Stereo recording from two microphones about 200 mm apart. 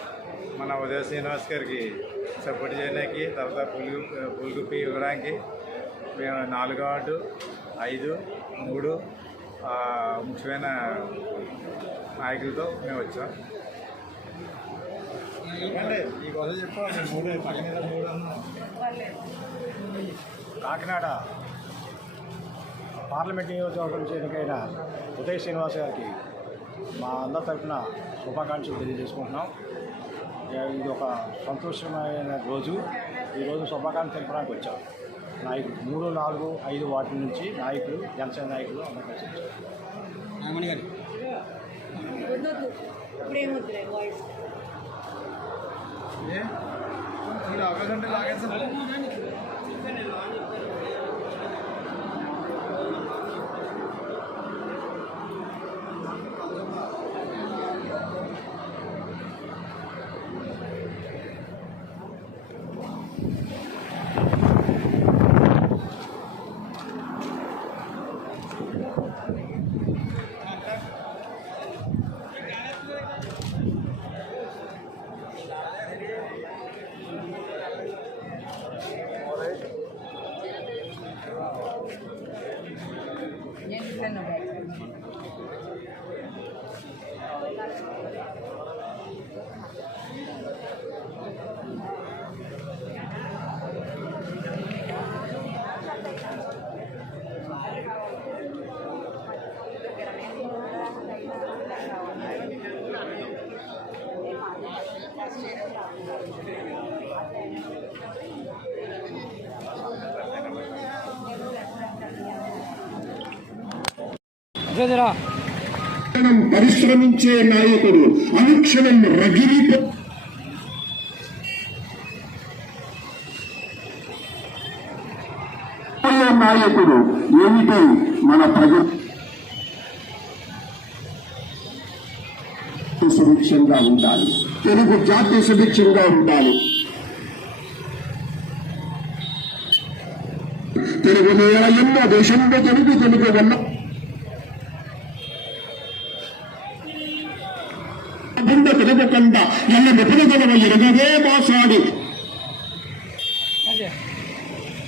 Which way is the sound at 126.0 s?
5° left (ahead or behind).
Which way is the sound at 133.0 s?
45° left (ahead or behind).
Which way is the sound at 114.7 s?
Centre (ahead or behind).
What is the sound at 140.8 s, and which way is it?
A man's voice, 55° right (ahead or behind).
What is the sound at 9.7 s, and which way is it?
A man's voice, 5° right (ahead or behind).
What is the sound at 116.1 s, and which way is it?
A man's voice, 50° right (ahead or behind).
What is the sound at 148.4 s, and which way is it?
Speech, 45° right (ahead or behind).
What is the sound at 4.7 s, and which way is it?
A man's voice, centre (ahead or behind).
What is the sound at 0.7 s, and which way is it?
A man's voice, 5° right (ahead or behind).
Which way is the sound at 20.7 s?
5° left (ahead or behind).